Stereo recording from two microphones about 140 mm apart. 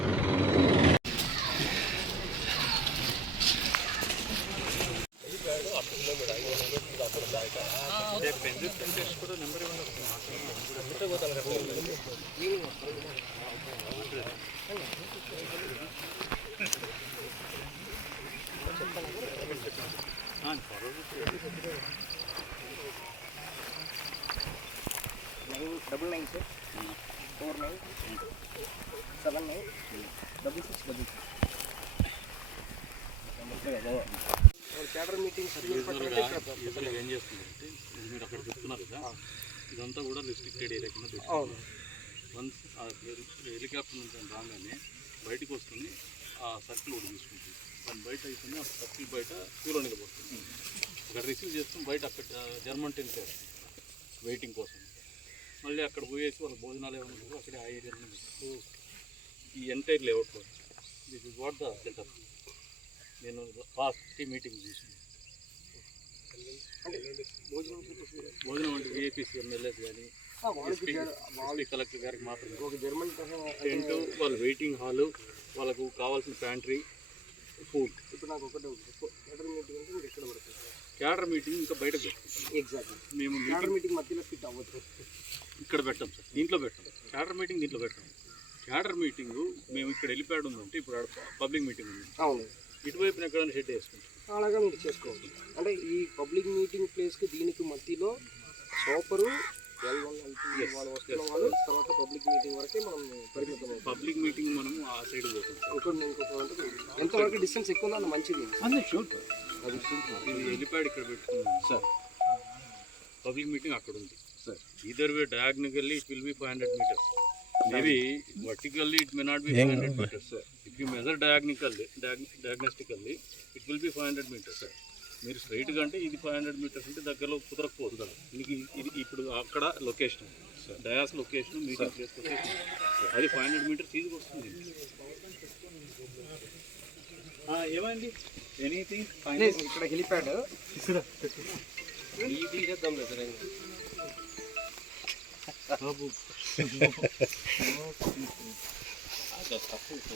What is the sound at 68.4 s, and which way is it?
Speech, 10° left (ahead or behind).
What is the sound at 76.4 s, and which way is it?
Speech, centre (ahead or behind).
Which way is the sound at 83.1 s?
Centre (ahead or behind).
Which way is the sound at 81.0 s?
5° left (ahead or behind).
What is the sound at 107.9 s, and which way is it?
Speech, 25° right (ahead or behind).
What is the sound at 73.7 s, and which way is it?
Speech, 10° left (ahead or behind).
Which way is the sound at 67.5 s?
40° left (ahead or behind).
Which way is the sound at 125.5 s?
15° left (ahead or behind).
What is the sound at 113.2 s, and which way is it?
Cricket, 5° left (ahead or behind).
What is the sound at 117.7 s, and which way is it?
Speech, 10° left (ahead or behind).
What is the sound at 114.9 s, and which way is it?
Speech, 5° left (ahead or behind).